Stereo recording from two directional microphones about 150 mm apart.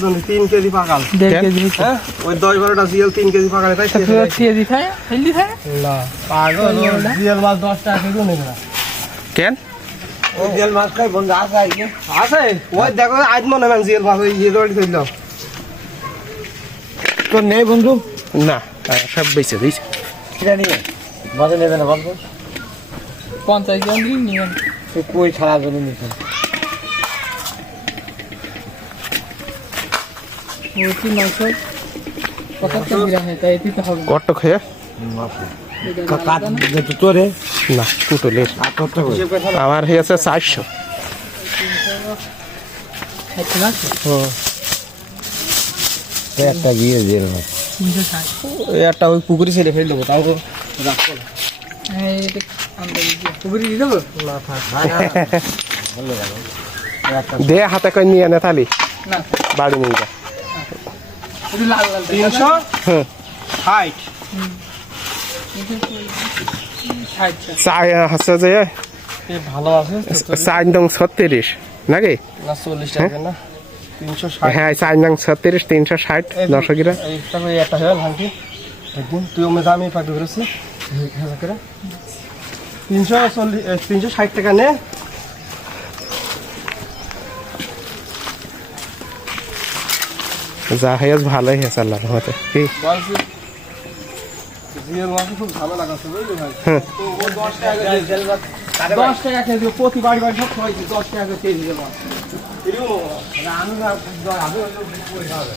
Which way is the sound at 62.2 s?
Centre (ahead or behind).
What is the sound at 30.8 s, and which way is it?
Speech, 20° left (ahead or behind).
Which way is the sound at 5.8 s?
5° right (ahead or behind).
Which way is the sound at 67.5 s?
15° right (ahead or behind).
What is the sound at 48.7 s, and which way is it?
Speech, 35° right (ahead or behind).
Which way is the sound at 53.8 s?
Centre (ahead or behind).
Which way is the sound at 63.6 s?
Centre (ahead or behind).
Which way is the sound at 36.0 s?
30° left (ahead or behind).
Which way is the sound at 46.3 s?
45° left (ahead or behind).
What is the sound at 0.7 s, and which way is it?
Speech, centre (ahead or behind).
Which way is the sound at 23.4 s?
45° left (ahead or behind).